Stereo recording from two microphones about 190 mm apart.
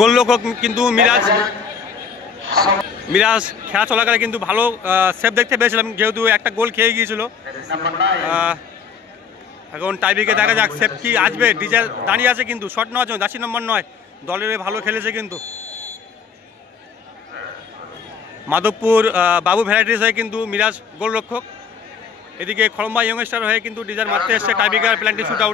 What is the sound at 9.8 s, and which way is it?
A man's voice, 5° right (ahead or behind).